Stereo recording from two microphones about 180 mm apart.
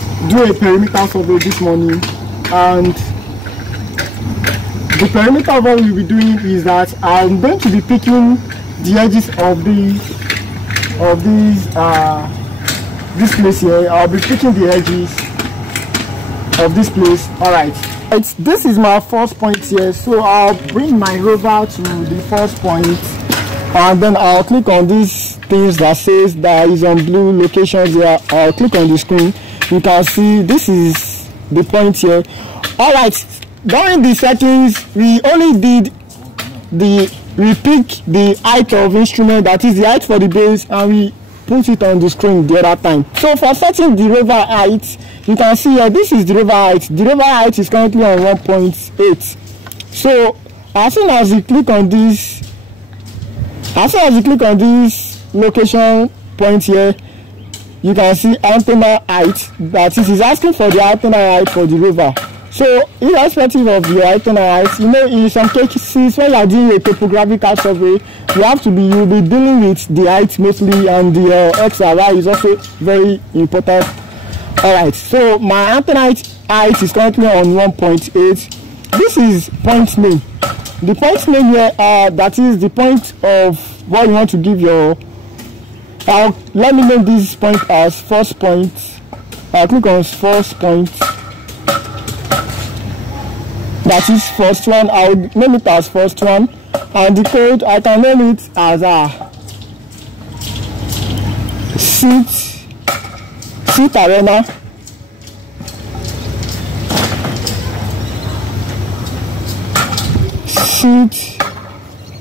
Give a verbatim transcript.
do a perimeter survey this morning, and the perimeter of what we'll be doing is that I'm going to be picking the edges of the of these uh, this place here. I'll be picking the edges of this place. All right. It's, this is my first point here, so I'll bring my rover to the first point, and then I'll click on these things that says that is on blue locations here. I'll click on the screen. You can see this is the point here. All right, during the settings we only did the we pick the height of instrument, that is the height for the base, and we put it on the screen the other time. So for setting the rover height, you can see here, this is the rover height. The rover height is currently on one point eight. So as soon as you click on this, as soon as you click on this location point here, you can see antenna height. That is, is asking for the antenna height for the rover. So irrespective of your antenna height, you know, in some cases when you are doing a topographical survey, you have to be you'll be dealing with the height mostly, and the uh, X and Y is also very important. All right, so my antenna height is currently on one point eight. This is point name. The point name here, uh, that is the point of what you want to give your. Uh, let me name this point as first point. I'll click on first point. That is first one. I'll name it as first one, and the code I can name it as a seat seat arena. Seat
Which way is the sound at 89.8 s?
40° right (ahead or behind).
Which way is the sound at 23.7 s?
15° right (ahead or behind).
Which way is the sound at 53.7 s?
40° right (ahead or behind).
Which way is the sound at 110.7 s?
45° right (ahead or behind).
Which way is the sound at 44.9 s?
40° right (ahead or behind).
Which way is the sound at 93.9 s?
40° right (ahead or behind).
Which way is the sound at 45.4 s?
35° right (ahead or behind).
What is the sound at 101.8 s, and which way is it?
Speech, 40° right (ahead or behind).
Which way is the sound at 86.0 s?
40° right (ahead or behind).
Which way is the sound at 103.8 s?
40° right (ahead or behind).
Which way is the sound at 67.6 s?
35° right (ahead or behind).